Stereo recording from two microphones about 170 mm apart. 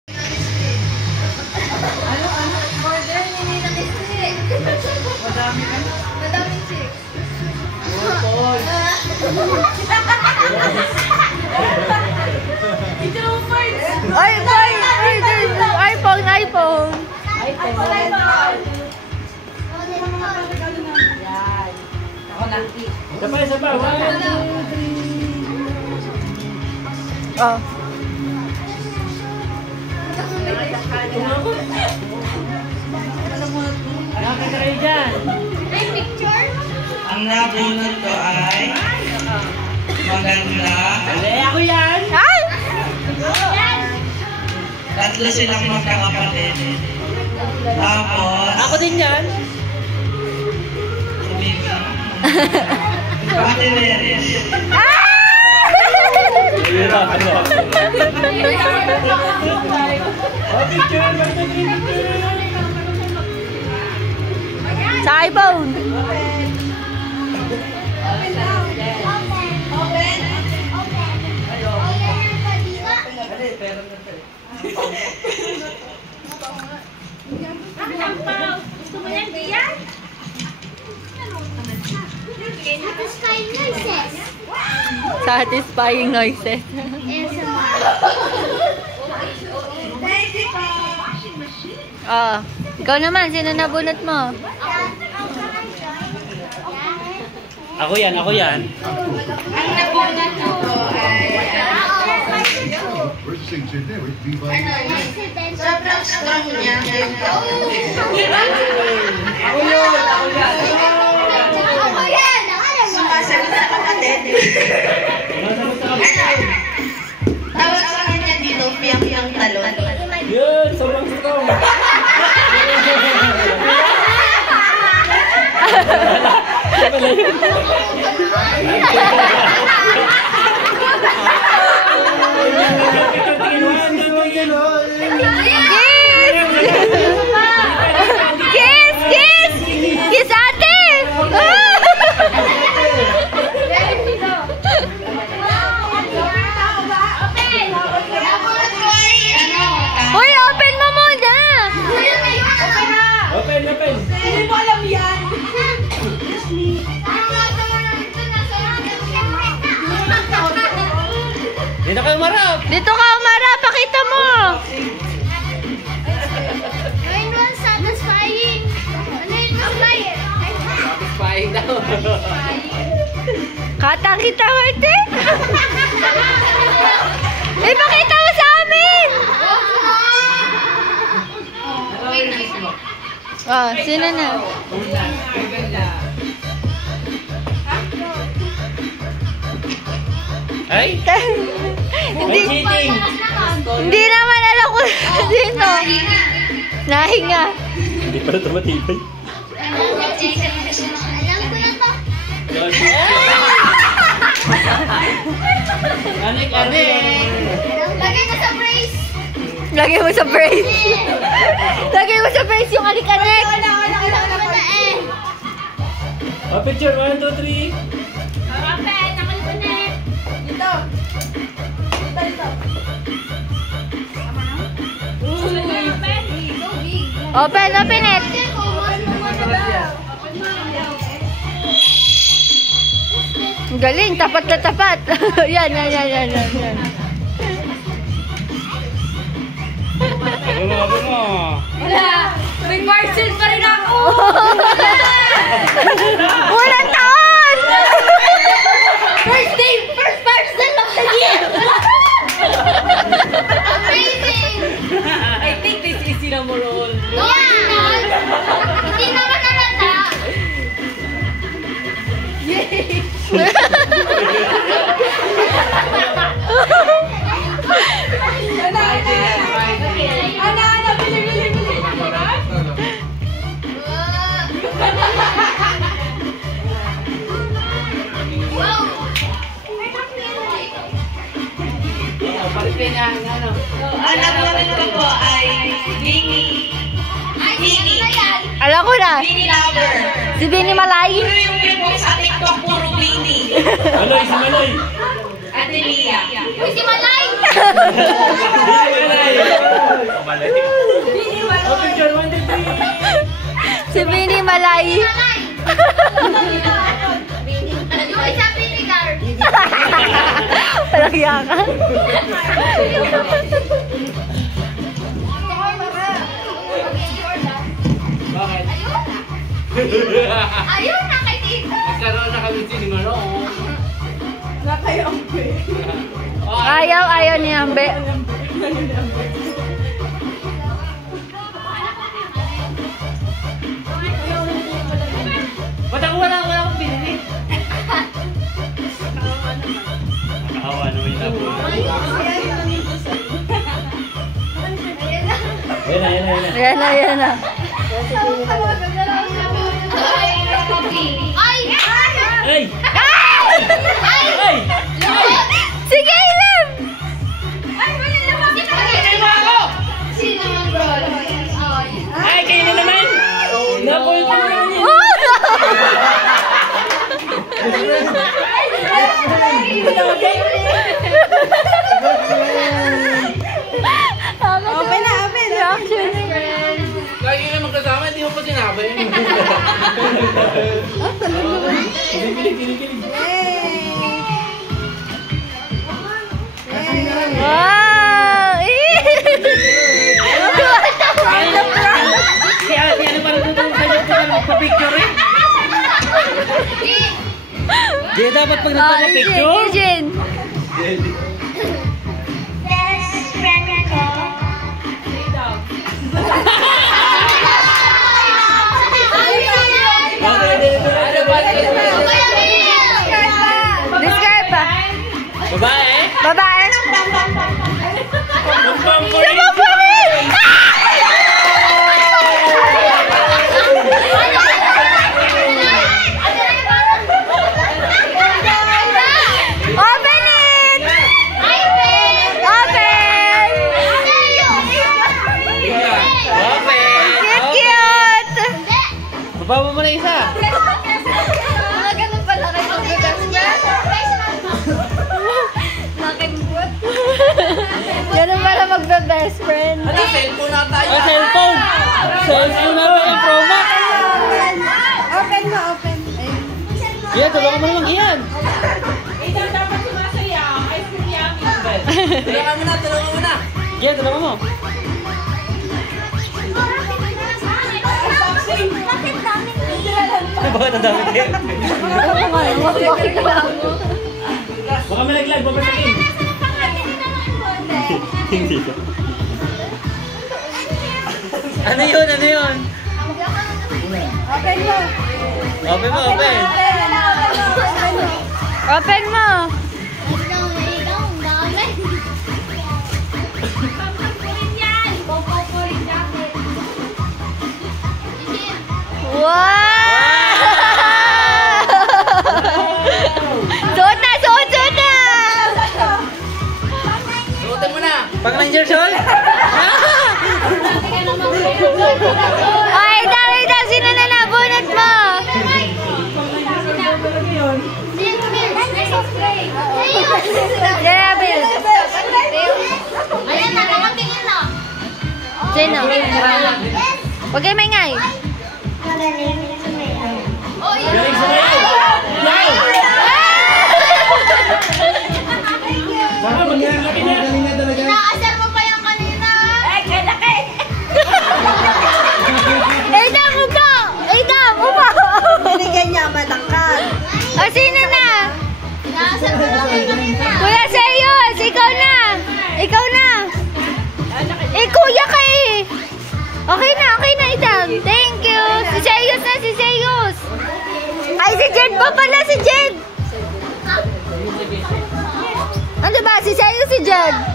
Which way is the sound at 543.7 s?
25° left (ahead or behind).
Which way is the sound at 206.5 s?
25° left (ahead or behind).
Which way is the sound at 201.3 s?
40° right (ahead or behind).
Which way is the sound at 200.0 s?
10° left (ahead or behind).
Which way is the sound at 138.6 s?
Centre (ahead or behind).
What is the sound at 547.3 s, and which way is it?
Children playing, centre (ahead or behind).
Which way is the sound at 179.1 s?
40° right (ahead or behind).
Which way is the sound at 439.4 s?
15° left (ahead or behind).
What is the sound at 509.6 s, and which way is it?
Snicker, 25° left (ahead or behind).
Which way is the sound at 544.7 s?
10° left (ahead or behind).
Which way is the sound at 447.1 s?
5° right (ahead or behind).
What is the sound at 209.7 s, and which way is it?
A child's voice, centre (ahead or behind).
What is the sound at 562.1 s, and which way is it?
Speech, 5° right (ahead or behind).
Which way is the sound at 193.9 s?
Centre (ahead or behind).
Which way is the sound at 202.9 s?
25° left (ahead or behind).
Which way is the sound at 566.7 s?
5° left (ahead or behind).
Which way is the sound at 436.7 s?
20° left (ahead or behind).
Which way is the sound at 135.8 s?
5° right (ahead or behind).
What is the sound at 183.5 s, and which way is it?
A woman's voice, 5° right (ahead or behind).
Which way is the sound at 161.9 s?
25° left (ahead or behind).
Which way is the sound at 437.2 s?
5° left (ahead or behind).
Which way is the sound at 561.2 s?
15° left (ahead or behind).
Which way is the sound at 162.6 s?
5° right (ahead or behind).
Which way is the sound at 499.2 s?
5° left (ahead or behind).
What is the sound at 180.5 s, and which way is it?
Music, 40° right (ahead or behind).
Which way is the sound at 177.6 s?
Centre (ahead or behind).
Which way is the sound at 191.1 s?
Centre (ahead or behind).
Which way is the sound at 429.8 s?
15° left (ahead or behind).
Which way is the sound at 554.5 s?
10° left (ahead or behind).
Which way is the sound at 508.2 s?
25° left (ahead or behind).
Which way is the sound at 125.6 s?
Centre (ahead or behind).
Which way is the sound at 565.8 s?
20° left (ahead or behind).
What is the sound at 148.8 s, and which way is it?
Music, 10° left (ahead or behind).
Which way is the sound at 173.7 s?
10° right (ahead or behind).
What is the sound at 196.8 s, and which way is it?
A child's voice, 5° right (ahead or behind).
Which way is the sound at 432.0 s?
10° left (ahead or behind).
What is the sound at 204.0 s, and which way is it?
Music, 10° left (ahead or behind).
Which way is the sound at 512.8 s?
5° left (ahead or behind).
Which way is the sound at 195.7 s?
10° left (ahead or behind).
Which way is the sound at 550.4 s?
5° left (ahead or behind).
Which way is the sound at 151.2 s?
15° right (ahead or behind).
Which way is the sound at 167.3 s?
45° right (ahead or behind).